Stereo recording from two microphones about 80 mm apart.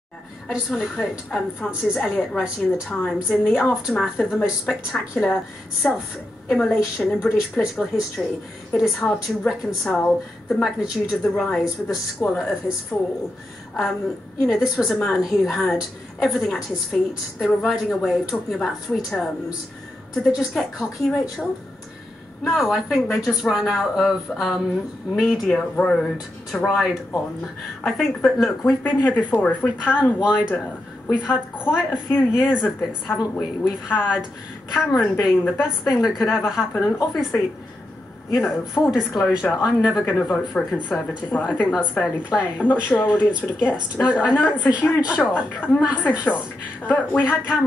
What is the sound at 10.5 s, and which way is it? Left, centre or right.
Speech, centre.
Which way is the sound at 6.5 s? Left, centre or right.
Centre.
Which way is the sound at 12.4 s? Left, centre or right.
Centre.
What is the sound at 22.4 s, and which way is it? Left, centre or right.
Speech, centre.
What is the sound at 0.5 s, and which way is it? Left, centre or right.
A woman's voice, centre.